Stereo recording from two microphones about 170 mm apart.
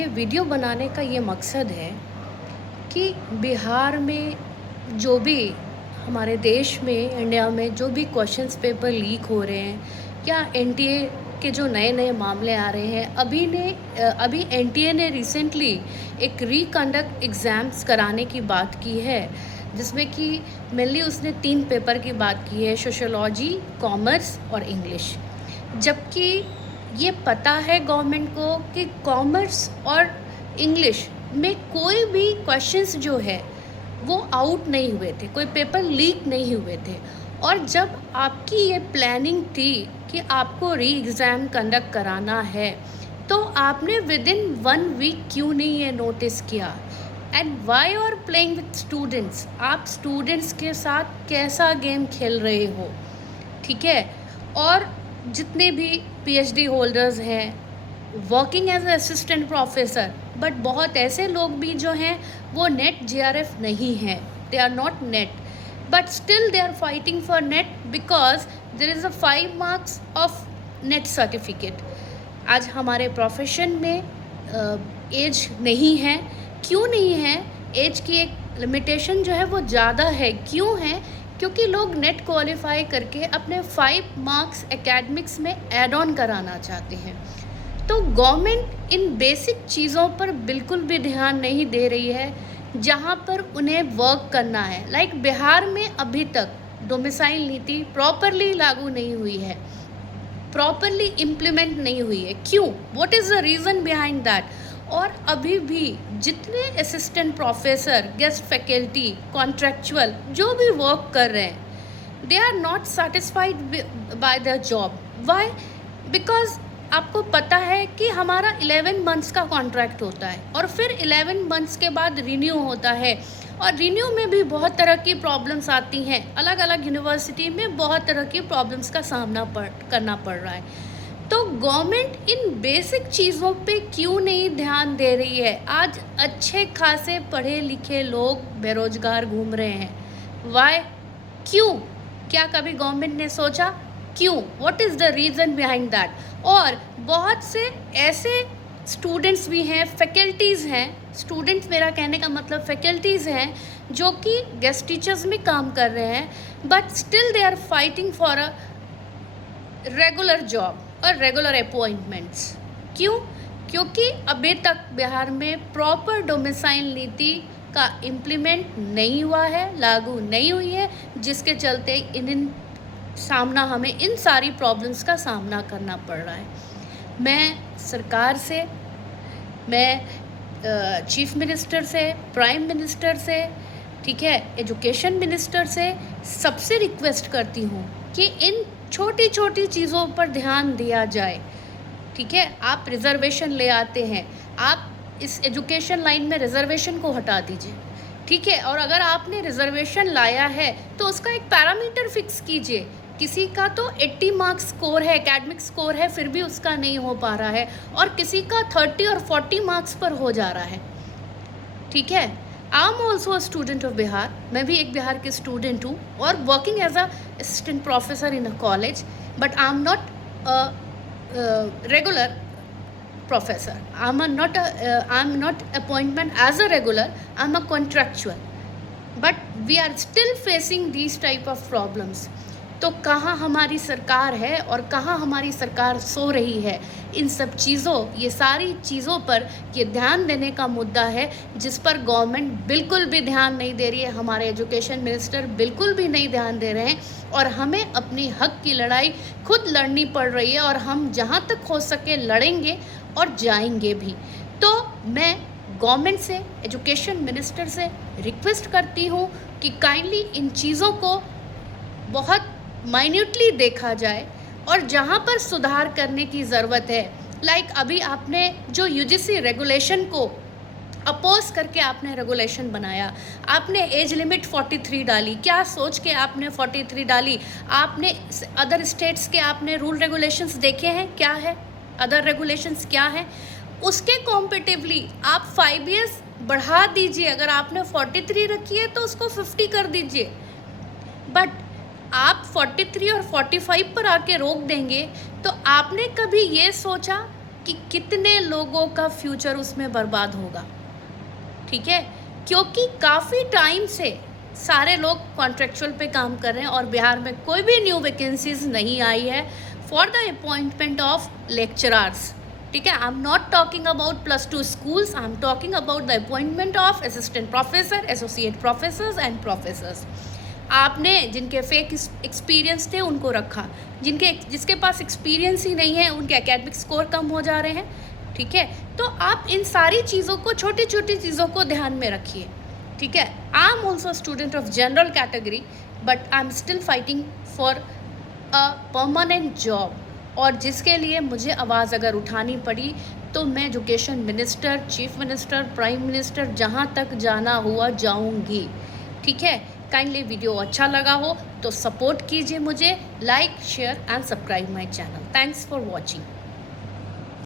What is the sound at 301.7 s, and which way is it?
A woman's voice, 10° right (ahead or behind).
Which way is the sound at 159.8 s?
15° right (ahead or behind).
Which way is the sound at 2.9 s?
15° right (ahead or behind).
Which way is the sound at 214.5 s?
15° right (ahead or behind).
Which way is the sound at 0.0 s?
15° right (ahead or behind).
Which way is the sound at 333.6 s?
15° right (ahead or behind).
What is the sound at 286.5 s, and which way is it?
A woman's voice, 15° right (ahead or behind).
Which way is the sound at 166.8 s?
15° right (ahead or behind).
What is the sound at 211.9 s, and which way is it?
A woman's voice, 15° right (ahead or behind).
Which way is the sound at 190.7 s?
15° right (ahead or behind).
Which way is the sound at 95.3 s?
15° right (ahead or behind).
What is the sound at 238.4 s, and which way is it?
A woman's voice, 15° right (ahead or behind).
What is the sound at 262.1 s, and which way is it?
A woman's voice, 15° right (ahead or behind).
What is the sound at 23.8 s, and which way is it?
A woman's voice, 15° right (ahead or behind).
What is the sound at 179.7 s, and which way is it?
A woman's voice, 15° right (ahead or behind).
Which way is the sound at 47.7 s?
15° right (ahead or behind).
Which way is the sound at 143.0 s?
15° right (ahead or behind).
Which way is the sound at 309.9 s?
15° right (ahead or behind).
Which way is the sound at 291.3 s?
15° right (ahead or behind).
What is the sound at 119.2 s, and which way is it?
A woman's voice, 15° right (ahead or behind).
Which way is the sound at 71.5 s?
10° right (ahead or behind).